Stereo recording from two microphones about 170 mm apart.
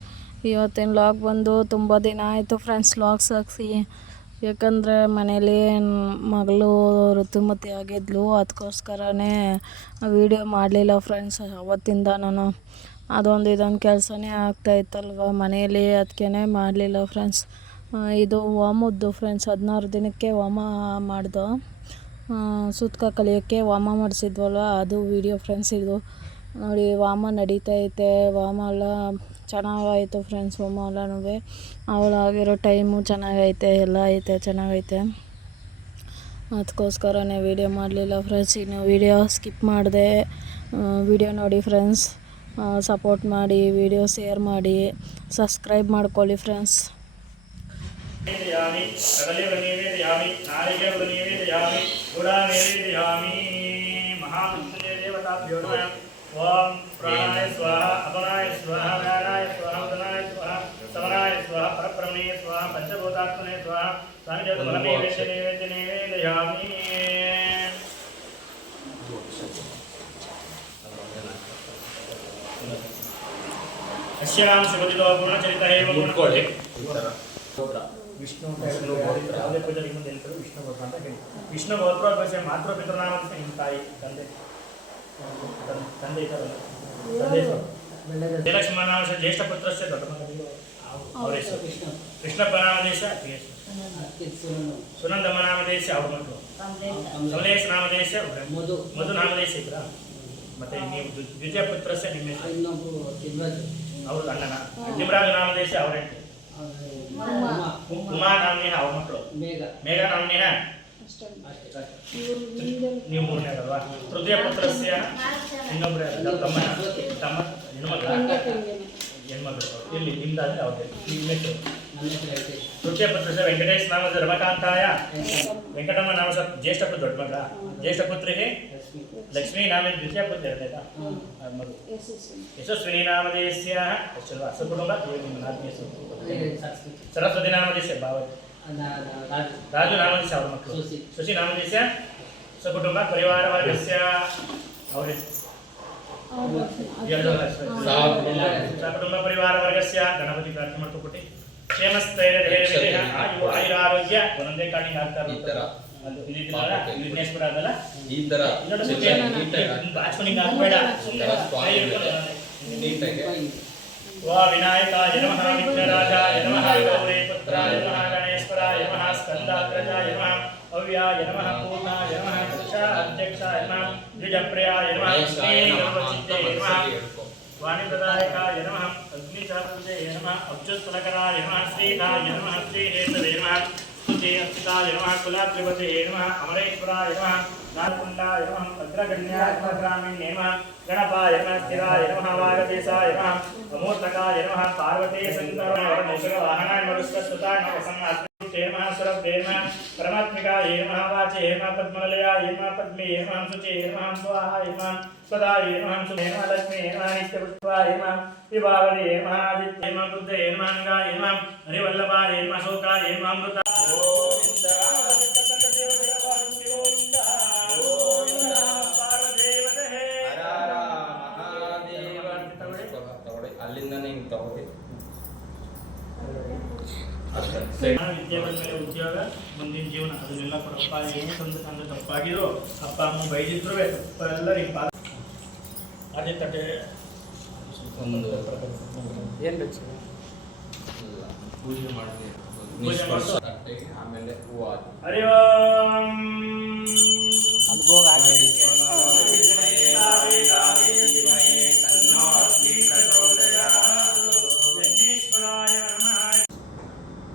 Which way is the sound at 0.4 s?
45° right (ahead or behind).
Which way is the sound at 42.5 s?
40° right (ahead or behind).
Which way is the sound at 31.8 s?
50° right (ahead or behind).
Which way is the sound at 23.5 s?
35° right (ahead or behind).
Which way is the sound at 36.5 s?
35° right (ahead or behind).